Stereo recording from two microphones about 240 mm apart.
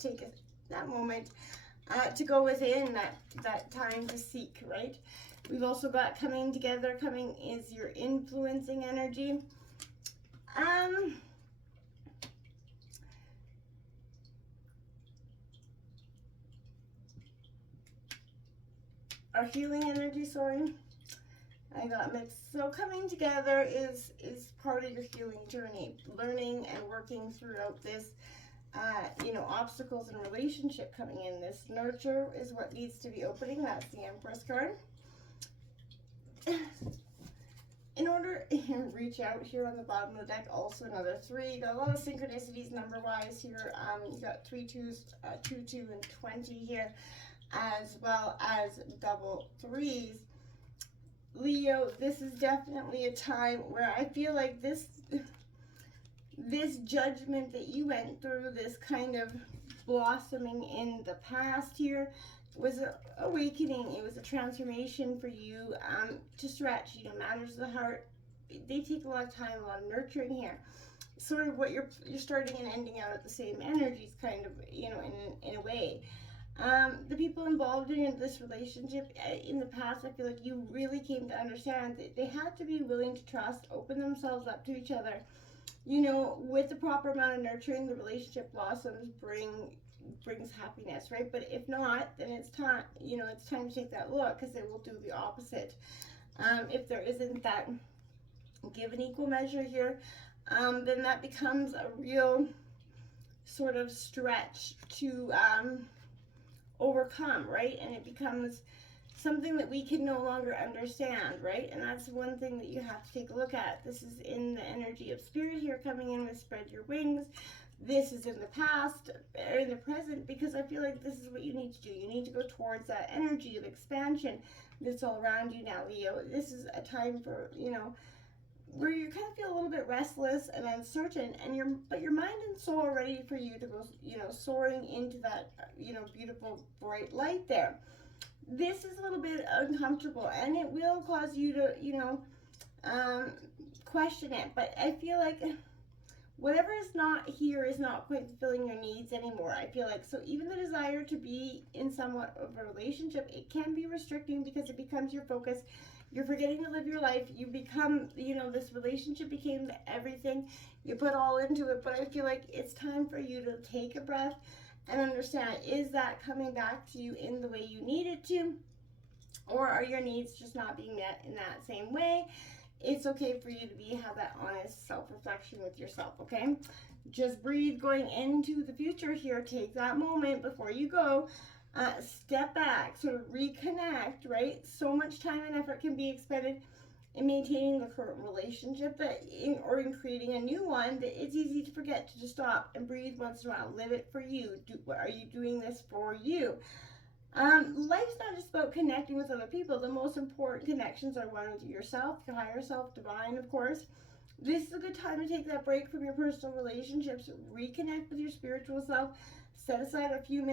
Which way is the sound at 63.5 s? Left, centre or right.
Right.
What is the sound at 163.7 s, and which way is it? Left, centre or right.
A woman's voice, right.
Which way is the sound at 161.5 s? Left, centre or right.
Right.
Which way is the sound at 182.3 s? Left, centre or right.
Right.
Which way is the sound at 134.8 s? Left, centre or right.
Right.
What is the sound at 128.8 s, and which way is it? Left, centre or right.
Speech, right.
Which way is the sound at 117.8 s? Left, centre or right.
Right.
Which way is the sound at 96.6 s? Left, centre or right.
Right.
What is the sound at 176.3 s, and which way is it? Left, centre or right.
Speech, right.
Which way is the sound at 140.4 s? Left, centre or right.
Right.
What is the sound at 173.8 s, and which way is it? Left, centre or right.
Speech, right.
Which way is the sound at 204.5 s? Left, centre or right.
Right.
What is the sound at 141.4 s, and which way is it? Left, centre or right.
A woman's voice, right.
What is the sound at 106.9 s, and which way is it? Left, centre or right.
Speech, right.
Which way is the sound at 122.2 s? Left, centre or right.
Right.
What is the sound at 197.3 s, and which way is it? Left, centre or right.
A woman's voice, right.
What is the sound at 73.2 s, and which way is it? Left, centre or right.
Speech, right.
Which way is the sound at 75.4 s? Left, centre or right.
Right.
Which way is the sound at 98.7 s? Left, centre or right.
Right.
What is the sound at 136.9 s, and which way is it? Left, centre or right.
Speech, right.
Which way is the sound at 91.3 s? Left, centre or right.
Right.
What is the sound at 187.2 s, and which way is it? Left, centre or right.
A woman's voice, right.